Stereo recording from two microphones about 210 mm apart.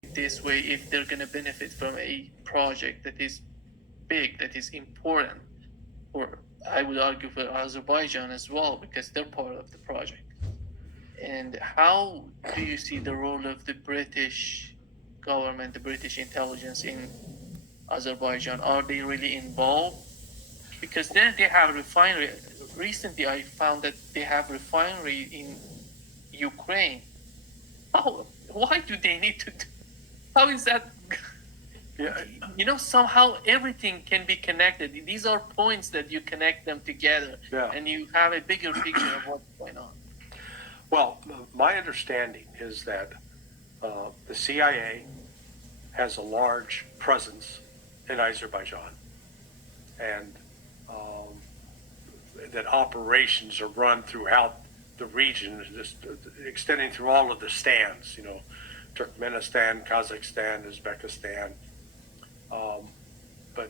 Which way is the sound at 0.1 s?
45° right (ahead or behind).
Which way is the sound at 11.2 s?
45° right (ahead or behind).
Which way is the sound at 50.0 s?
50° right (ahead or behind).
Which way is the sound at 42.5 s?
45° right (ahead or behind).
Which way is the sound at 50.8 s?
45° right (ahead or behind).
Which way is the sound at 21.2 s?
45° right (ahead or behind).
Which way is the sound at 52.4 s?
45° right (ahead or behind).